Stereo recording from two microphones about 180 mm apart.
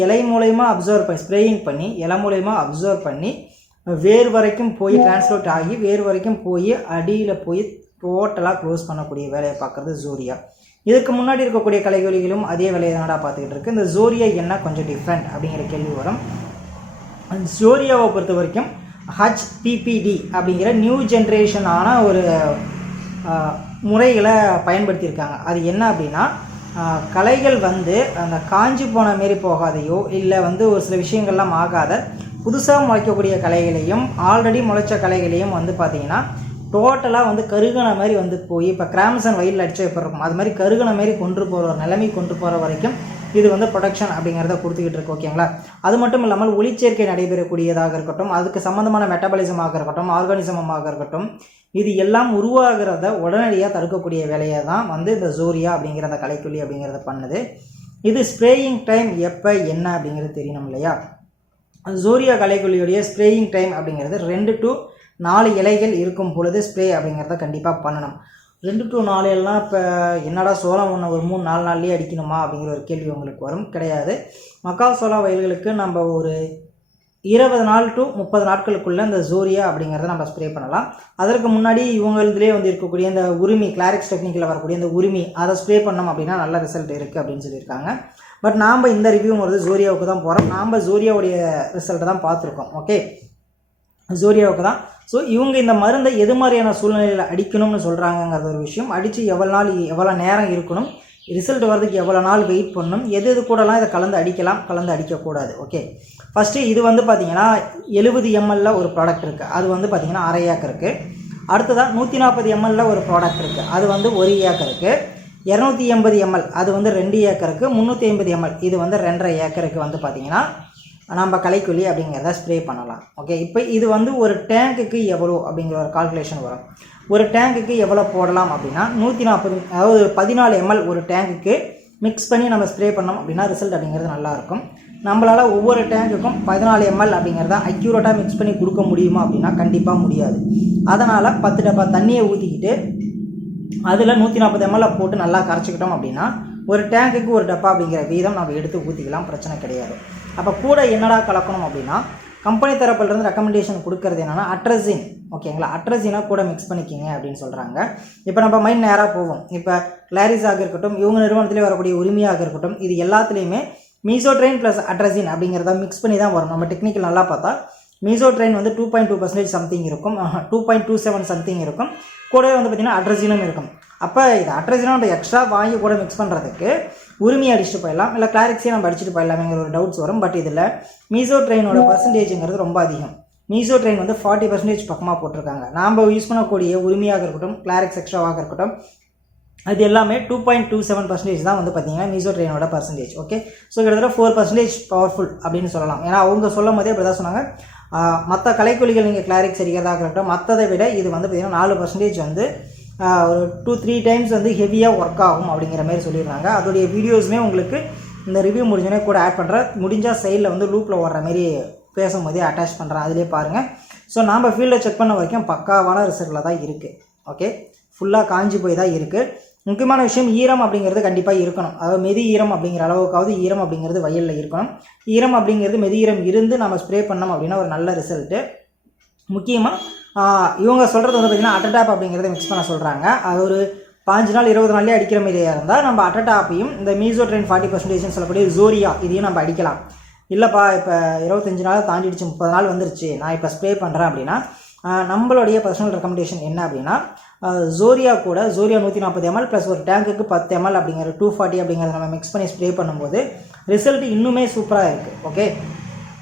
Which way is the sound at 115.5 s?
Centre (ahead or behind).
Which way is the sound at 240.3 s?
Centre (ahead or behind).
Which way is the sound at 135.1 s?
Centre (ahead or behind).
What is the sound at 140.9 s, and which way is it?
Speech, centre (ahead or behind).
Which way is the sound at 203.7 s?
5° right (ahead or behind).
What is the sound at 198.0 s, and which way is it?
Speech, centre (ahead or behind).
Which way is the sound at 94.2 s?
5° left (ahead or behind).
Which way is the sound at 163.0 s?
Centre (ahead or behind).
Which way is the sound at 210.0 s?
Centre (ahead or behind).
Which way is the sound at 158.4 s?
5° left (ahead or behind).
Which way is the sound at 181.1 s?
Centre (ahead or behind).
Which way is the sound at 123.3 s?
Centre (ahead or behind).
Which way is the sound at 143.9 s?
Centre (ahead or behind).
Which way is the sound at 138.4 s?
Centre (ahead or behind).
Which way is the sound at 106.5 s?
Centre (ahead or behind).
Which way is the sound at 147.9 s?
Centre (ahead or behind).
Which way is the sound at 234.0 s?
Centre (ahead or behind).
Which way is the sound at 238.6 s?
Centre (ahead or behind).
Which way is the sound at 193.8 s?
Centre (ahead or behind).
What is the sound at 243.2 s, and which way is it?
Speech, centre (ahead or behind).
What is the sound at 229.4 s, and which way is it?
Speech, centre (ahead or behind).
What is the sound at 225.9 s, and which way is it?
Speech, centre (ahead or behind).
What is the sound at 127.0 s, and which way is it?
Speech, centre (ahead or behind).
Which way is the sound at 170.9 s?
25° left (ahead or behind).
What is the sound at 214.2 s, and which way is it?
Speech, 5° left (ahead or behind).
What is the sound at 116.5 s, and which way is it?
Speech, centre (ahead or behind).